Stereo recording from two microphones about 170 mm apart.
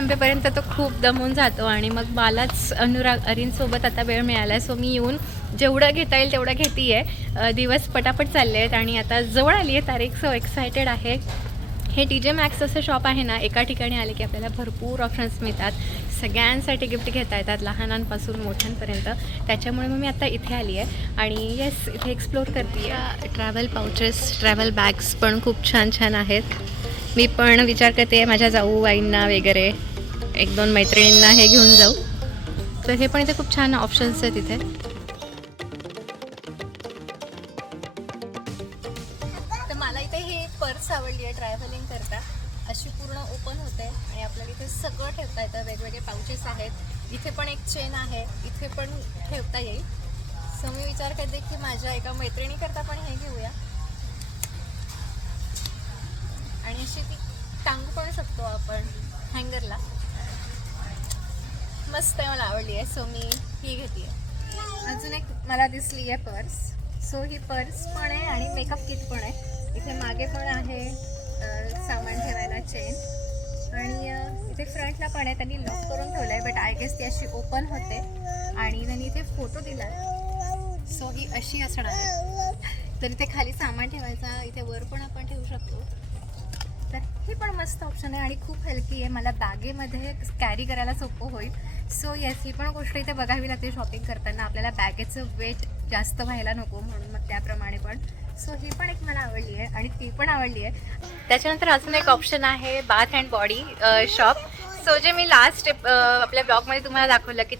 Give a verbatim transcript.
संपेपर्यंत तो खूप दमून जातो आणि मग मलाच अनुराग अरींसोबत आता वेळ मिळाला आहे. सो मी येऊन जेवढं घेता येईल तेवढं घेते आहे. दिवस पटापट चालले आहेत आणि आता जवळ आली आहे तारीख. सो एक्सायटेड आहे. हे टी जे मॅक्स असं शॉप आहे ना, एका ठिकाणी आले की आपल्याला भरपूर ऑप्शन्स मिळतात. सगळ्यांसाठी गिफ्ट घेता येतात, लहानांपासून मोठ्यांपर्यंत. त्याच्यामुळे मग मी आता इथे आली आहे आणि येस इथे एक्सप्लोर करते आहे. ट्रॅव्हल पाउचेस, ट्रॅव्हल बॅग्स पण खूप छान छान आहेत. मी पण विचार करते माझ्या जाऊ आईंना वगैरे एक दोन मैत्रिणींना हे घेऊन जाऊ. तर हे पण इथे खूप छान ऑप्शन्स आहेत इथे. तर मला इथे हे पर्स आवडली आहे ट्रॅव्हलिंग करता. अशी पूर्ण ओपन होते आणि आपल्याला इथे सगळं ठेवता येतं. वेगवेगळे पाउचेस आहेत. इथे पण एक चेन आहे, इथे पण ठेवता येईल. सो मी विचार करते की माझ्या एका मैत्रिणीकरता पण हे घेऊया आणि अशी ती टांगू पण शकतो आपण हँगरला. मस्त आहे, मला आवडली आहे. सो मी ही घेते आहे. अजून एक मला दिसली आहे पर्स. सो ही पर्स पण आहे आणि मेकअप किट पण आहे. इथे मागे पण आहे सामान ठेवायला चेन आणि इथे फ्रंटला पण आहे. त्यांनी लॉक करून ठेवलं आहे बट आय गेस ती अशी ओपन होते आणि त्यांनी इथे फोटो दिला आहे. सो ही अशी असणार आहे. तर इथे खाली सामान ठेवायचा, इथे वर पण आपण ठेवू शकतो. तर ही पण मस्त ऑप्शन आहे आणि खूप हलकी आहे. मला बॅगेमध्ये कॅरी करायला सोपं होईल. सो येस ही पण गोष्ट इथे बघावी लागते शॉपिंग करताना. आपल्याला बॅगेचं वेट जास्त व्हायला नको म्हणून मग त्याप्रमाणे पण. सो ही पण एक मला आवडली आहे आणि ती पण आवडली आहे. त्याच्यानंतर अजून एक ऑप्शन आहे bath and body shop. So जे मी लास्ट आपल्या ब्लॉगमध्ये तुम्हाला दाखवलं की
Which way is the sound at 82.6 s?
20° left (ahead or behind).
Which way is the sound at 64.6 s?
10° left (ahead or behind).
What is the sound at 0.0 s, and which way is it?
A woman's voice, 15° left (ahead or behind).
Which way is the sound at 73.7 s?
15° left (ahead or behind).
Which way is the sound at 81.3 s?
25° left (ahead or behind).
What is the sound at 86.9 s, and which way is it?
A woman's voice, 15° left (ahead or behind).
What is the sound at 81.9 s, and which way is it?
A child's voice, 45° right (ahead or behind).